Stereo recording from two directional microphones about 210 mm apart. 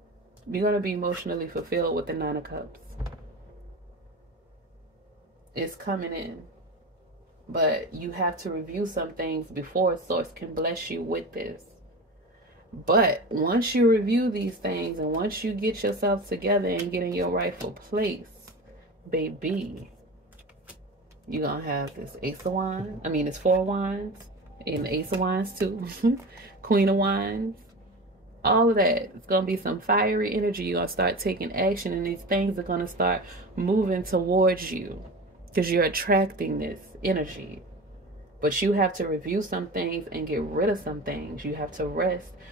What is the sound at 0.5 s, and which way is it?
Speech, 45° right (ahead or behind).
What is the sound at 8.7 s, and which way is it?
Speech, 40° right (ahead or behind).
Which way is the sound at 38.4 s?
40° right (ahead or behind).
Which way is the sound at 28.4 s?
45° right (ahead or behind).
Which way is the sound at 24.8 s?
50° right (ahead or behind).